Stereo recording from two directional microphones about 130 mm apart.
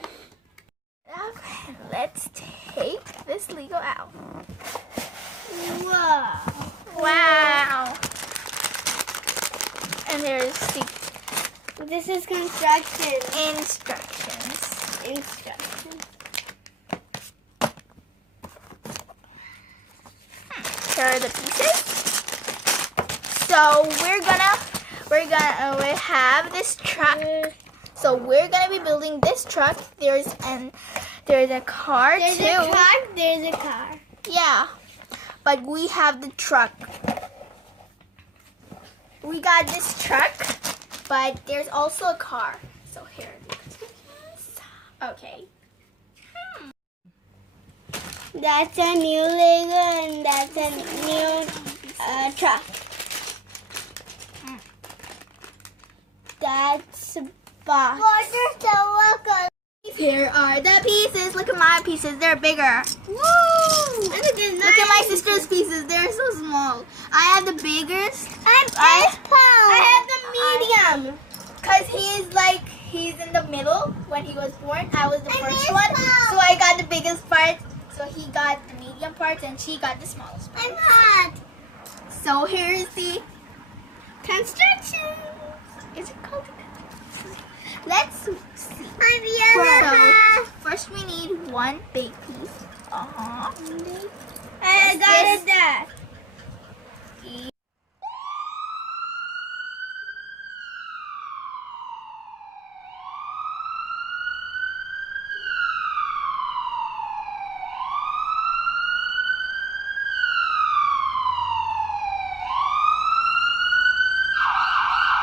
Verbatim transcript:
Okay, let's take this Lego out. Whoa. Wow. And there's the... This is construction. Instructions. Instructions. Here are the pieces. So we're gonna, we're gonna, we have this truck. So we're gonna be building this truck. There's an, there's a car there's too. There's a truck. There's a car. Yeah, but we have the truck. We got this truck, but there's also a car. So here are the pieces. Okay. Hmm. That's a new Lego and that's a new uh, truck. Hmm. That's a box. Here are the pieces. Look at my pieces. They're bigger. Woo! Look at, nice. Look at my sister's pieces. They're so small. I have the biggest. I'm I, I have the medium. Because he's like, he's in the middle when he was born. I was the I'm first one. So I got the biggest part. So he got the medium parts and she got the smallest part. I'm hot. So here's the construction. Is it called construction? Let's see. I'm so, first we need one big piece. Uh-huh. I got it there.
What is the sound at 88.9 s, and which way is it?
A child's voice, 90° left.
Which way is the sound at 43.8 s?
Centre (ahead or behind).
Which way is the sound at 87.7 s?
25° left (ahead or behind).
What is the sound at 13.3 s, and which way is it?
Speech, 10° right (ahead or behind).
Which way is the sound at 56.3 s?
40° right (ahead or behind).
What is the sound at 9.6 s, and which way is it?
Crumpling, 10° right (ahead or behind).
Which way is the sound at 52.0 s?
45° right (ahead or behind).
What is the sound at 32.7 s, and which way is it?
A child's voice, 75° right (ahead or behind).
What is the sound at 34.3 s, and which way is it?
A child's voice, 35° right (ahead or behind).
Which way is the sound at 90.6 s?
5° left (ahead or behind).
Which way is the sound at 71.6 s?
15° left (ahead or behind).